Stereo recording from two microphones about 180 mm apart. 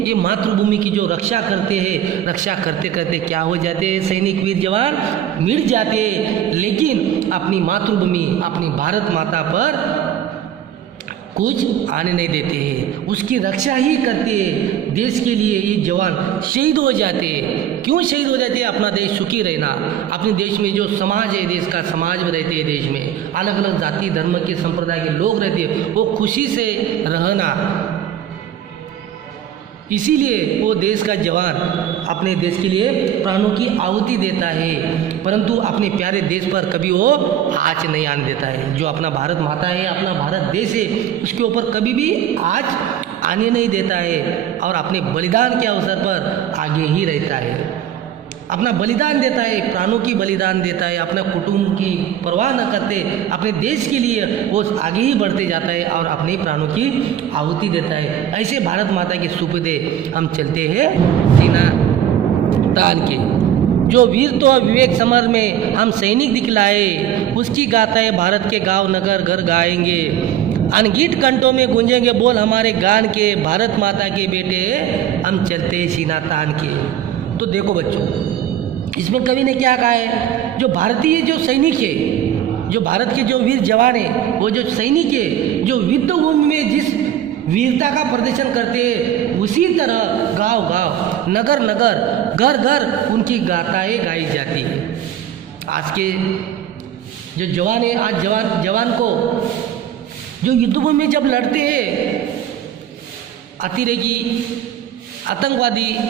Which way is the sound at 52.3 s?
40° right (ahead or behind).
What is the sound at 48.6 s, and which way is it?
A man's voice, 45° right (ahead or behind).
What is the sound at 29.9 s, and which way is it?
A man's voice, 45° right (ahead or behind).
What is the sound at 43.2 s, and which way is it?
A man's voice, 45° right (ahead or behind).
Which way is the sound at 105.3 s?
55° right (ahead or behind).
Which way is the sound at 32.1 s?
35° right (ahead or behind).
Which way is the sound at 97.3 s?
45° right (ahead or behind).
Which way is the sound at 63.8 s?
45° right (ahead or behind).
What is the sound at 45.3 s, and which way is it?
A man's voice, 45° right (ahead or behind).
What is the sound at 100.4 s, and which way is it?
A man's voice, 45° right (ahead or behind).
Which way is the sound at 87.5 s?
45° right (ahead or behind).